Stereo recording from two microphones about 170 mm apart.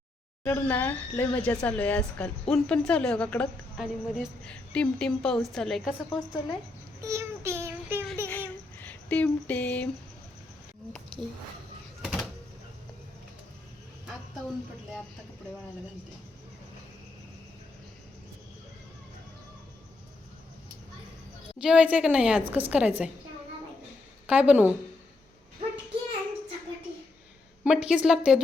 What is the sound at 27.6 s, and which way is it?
A woman's voice, 5° right (ahead or behind).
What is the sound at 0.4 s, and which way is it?
A woman's voice, 10° left (ahead or behind).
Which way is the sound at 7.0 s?
15° right (ahead or behind).